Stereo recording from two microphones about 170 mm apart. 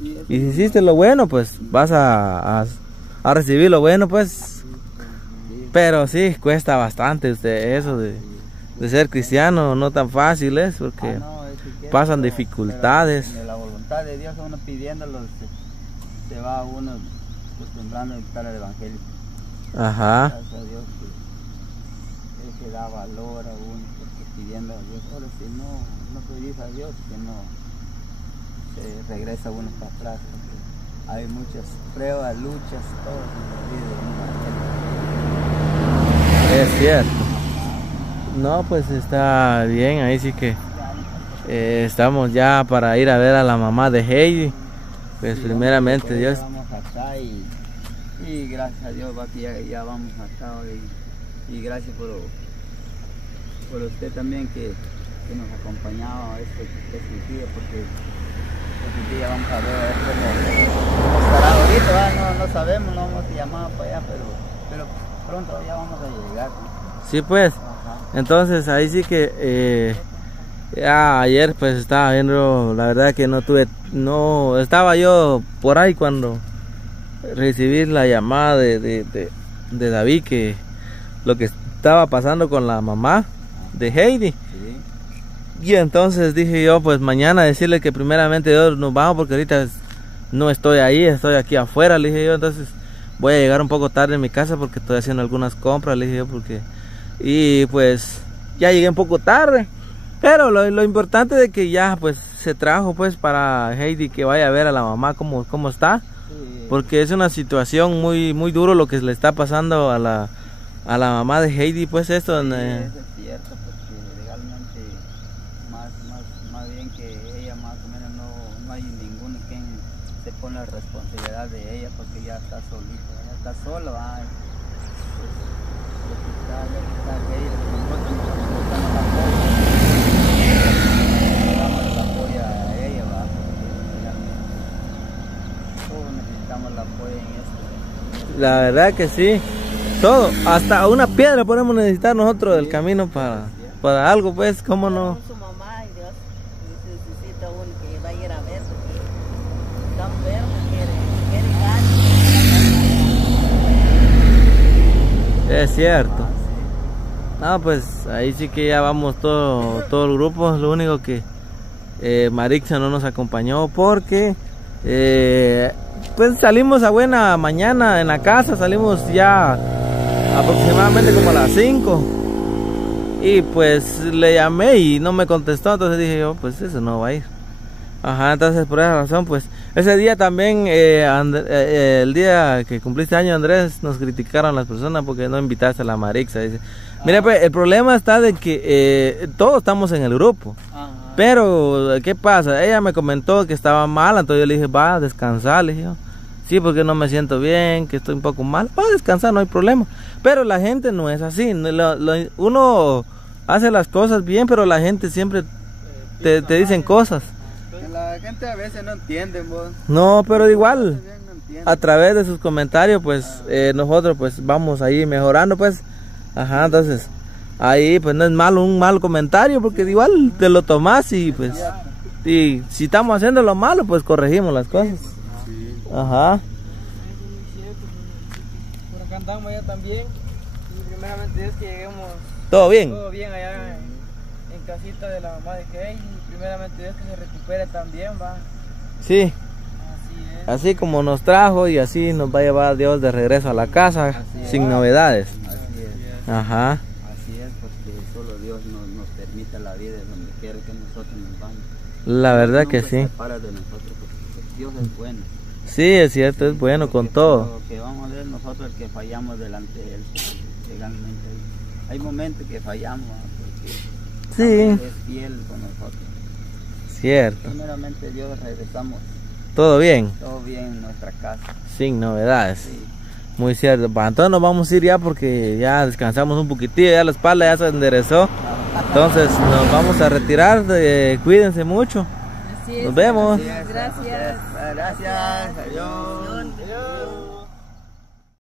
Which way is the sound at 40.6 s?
15° right (ahead or behind).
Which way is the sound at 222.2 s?
5° right (ahead or behind).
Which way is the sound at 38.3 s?
20° right (ahead or behind).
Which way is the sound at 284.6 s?
10° right (ahead or behind).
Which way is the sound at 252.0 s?
5° right (ahead or behind).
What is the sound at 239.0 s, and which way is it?
Speech, 5° left (ahead or behind).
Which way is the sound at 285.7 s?
5° left (ahead or behind).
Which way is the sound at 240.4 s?
5° left (ahead or behind).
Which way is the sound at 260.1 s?
45° right (ahead or behind).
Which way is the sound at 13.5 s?
5° left (ahead or behind).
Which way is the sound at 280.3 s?
Centre (ahead or behind).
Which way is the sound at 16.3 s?
10° left (ahead or behind).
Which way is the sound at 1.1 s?
Centre (ahead or behind).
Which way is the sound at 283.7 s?
15° left (ahead or behind).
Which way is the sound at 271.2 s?
5° right (ahead or behind).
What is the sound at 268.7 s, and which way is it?
Speech, 25° right (ahead or behind).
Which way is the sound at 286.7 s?
20° right (ahead or behind).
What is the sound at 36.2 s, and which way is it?
Vehicle, 60° right (ahead or behind).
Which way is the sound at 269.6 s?
Centre (ahead or behind).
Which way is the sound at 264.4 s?
15° left (ahead or behind).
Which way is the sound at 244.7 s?
15° left (ahead or behind).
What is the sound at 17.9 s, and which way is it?
Speech, 10° left (ahead or behind).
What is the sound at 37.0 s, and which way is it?
Vehicle, 45° right (ahead or behind).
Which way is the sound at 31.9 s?
20° left (ahead or behind).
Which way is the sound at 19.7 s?
20° right (ahead or behind).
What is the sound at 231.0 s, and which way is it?
Speech, 15° right (ahead or behind).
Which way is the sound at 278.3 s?
40° left (ahead or behind).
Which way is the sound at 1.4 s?
10° right (ahead or behind).